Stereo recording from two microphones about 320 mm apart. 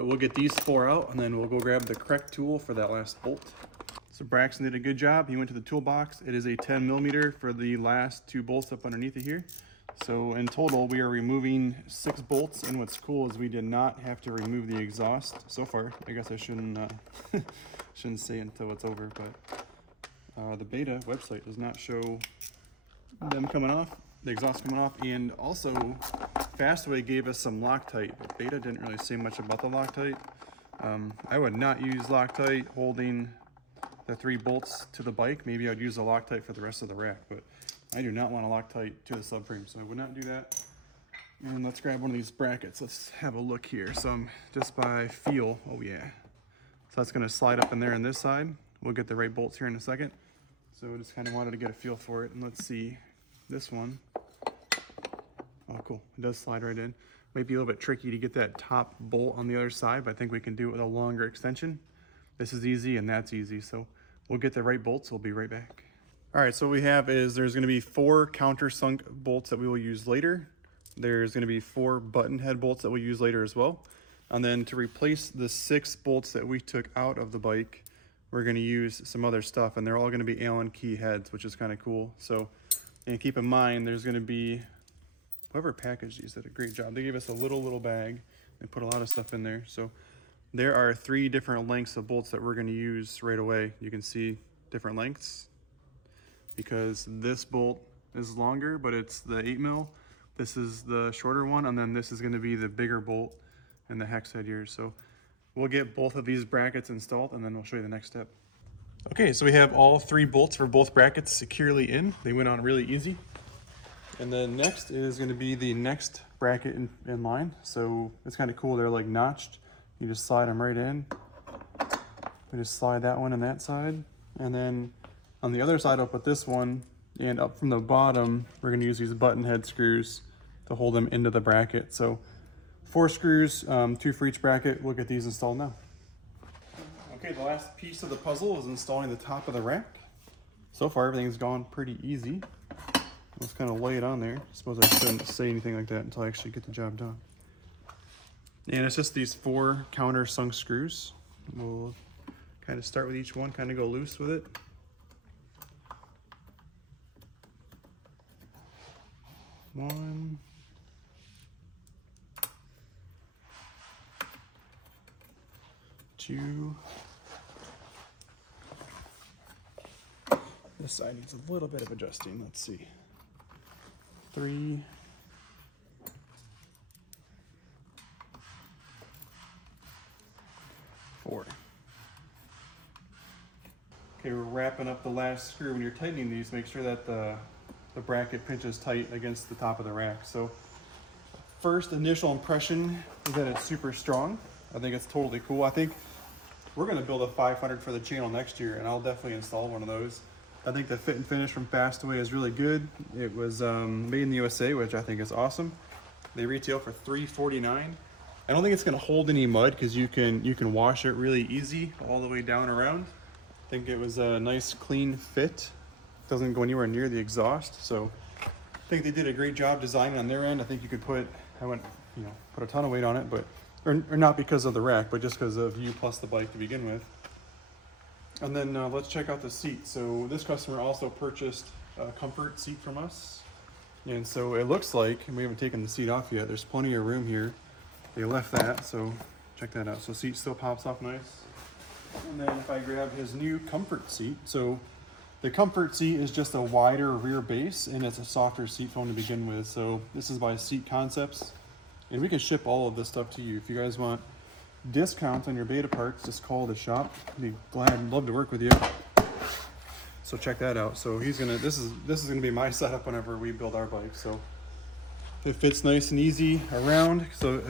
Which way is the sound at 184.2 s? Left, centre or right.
Centre.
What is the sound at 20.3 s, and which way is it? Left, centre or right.
Speech, right.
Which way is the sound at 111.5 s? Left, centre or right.
Left.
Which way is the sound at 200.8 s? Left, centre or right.
Centre.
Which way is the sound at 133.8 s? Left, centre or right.
Centre.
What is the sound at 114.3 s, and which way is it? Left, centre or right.
Speech, centre.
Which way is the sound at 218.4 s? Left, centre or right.
Right.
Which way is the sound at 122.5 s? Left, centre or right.
Centre.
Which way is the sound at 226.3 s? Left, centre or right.
Right.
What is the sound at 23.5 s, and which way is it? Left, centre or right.
Speech, right.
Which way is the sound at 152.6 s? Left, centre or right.
Right.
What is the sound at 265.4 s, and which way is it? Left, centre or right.
Speech, centre.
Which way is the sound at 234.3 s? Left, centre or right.
Centre.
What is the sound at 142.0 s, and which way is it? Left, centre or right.
Dishes, centre.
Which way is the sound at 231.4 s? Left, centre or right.
Right.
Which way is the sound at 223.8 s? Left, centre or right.
Centre.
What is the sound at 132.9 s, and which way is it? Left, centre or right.
Speech, centre.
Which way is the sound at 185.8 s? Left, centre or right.
Centre.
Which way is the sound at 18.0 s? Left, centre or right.
Right.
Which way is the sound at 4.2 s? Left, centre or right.
Right.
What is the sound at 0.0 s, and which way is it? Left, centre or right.
Speech, right.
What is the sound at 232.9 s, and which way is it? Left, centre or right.
Speech, right.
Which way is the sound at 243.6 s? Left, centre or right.
Centre.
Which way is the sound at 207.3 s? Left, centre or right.
Right.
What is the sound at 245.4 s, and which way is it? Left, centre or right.
Speech, centre.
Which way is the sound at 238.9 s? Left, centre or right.
Centre.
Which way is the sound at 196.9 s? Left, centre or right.
Centre.